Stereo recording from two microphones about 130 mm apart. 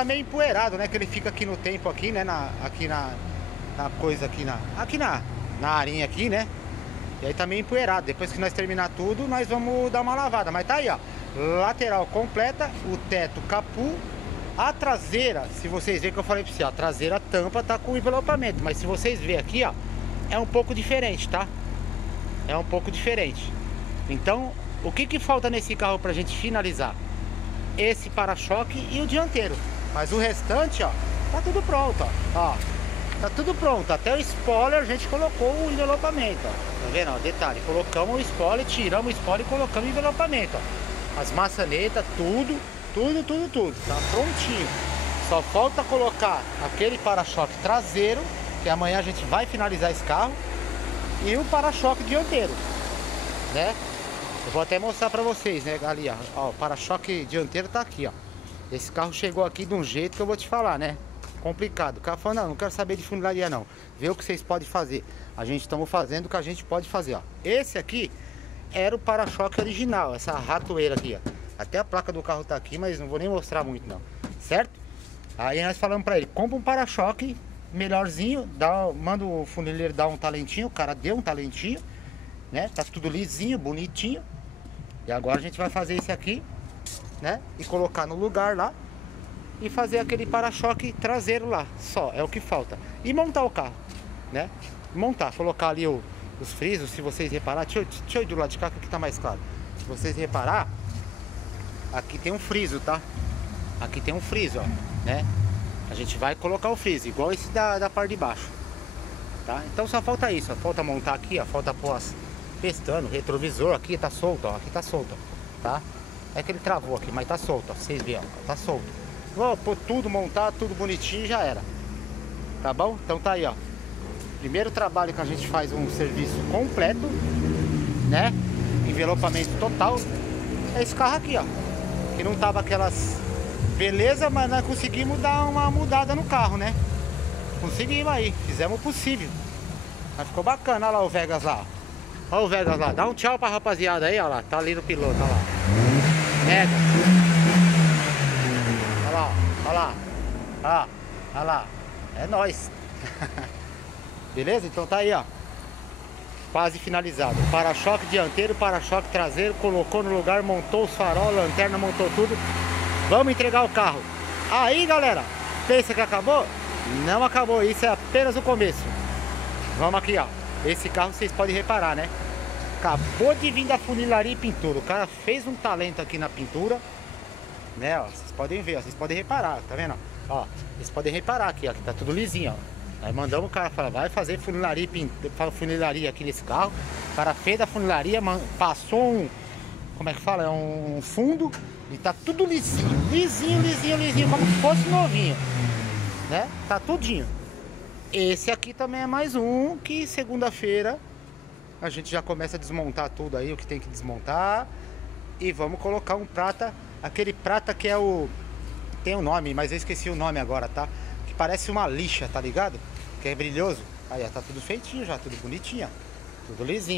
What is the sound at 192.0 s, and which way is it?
Speech, 10° right (ahead or behind).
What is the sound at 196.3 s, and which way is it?
Speech, 15° right (ahead or behind).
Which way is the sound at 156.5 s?
Centre (ahead or behind).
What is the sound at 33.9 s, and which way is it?
Speech, centre (ahead or behind).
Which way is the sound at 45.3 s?
5° left (ahead or behind).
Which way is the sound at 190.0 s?
10° right (ahead or behind).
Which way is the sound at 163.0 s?
Centre (ahead or behind).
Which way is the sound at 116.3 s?
15° right (ahead or behind).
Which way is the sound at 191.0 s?
25° right (ahead or behind).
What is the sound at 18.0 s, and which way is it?
Speech, 10° right (ahead or behind).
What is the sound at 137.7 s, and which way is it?
Speech, centre (ahead or behind).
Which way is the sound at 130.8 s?
5° left (ahead or behind).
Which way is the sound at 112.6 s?
5° left (ahead or behind).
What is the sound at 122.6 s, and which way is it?
Speech, 5° right (ahead or behind).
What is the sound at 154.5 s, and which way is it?
Speech, 5° left (ahead or behind).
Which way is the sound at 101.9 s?
10° right (ahead or behind).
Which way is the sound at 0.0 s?
15° left (ahead or behind).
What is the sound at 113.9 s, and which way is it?
Speech, 10° right (ahead or behind).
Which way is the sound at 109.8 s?
10° right (ahead or behind).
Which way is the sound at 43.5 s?
5° left (ahead or behind).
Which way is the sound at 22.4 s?
5° right (ahead or behind).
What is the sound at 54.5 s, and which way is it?
Speech, centre (ahead or behind).